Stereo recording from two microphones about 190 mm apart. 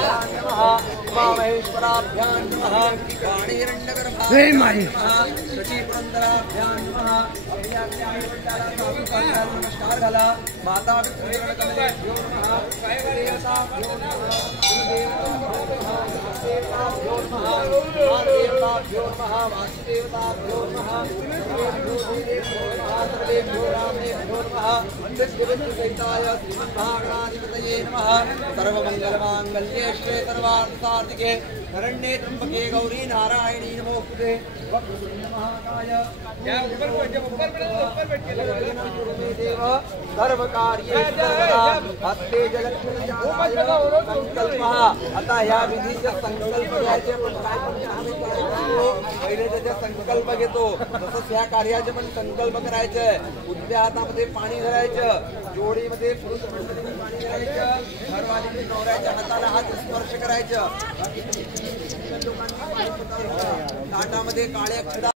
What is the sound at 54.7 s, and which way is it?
Speech, 45° left (ahead or behind).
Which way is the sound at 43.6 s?
25° right (ahead or behind).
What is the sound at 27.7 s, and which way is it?
A man's voice, 25° right (ahead or behind).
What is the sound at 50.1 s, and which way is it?
Speech, 45° left (ahead or behind).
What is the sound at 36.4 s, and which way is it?
A man's voice, 60° right (ahead or behind).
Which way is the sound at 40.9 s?
15° right (ahead or behind).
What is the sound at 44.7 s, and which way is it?
Speech, 5° left (ahead or behind).